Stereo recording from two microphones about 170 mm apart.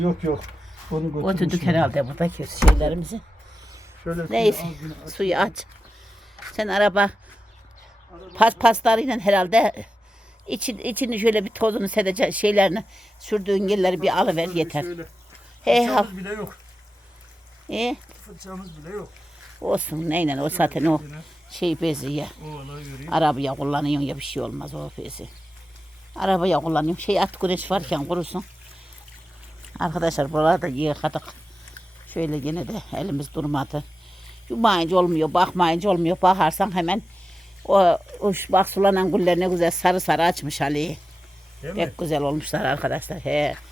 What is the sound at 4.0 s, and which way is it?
Speech, 5° right (ahead or behind).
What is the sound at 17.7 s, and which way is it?
Speech, centre (ahead or behind).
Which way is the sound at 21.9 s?
Centre (ahead or behind).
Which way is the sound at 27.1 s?
10° right (ahead or behind).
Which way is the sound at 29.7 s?
Centre (ahead or behind).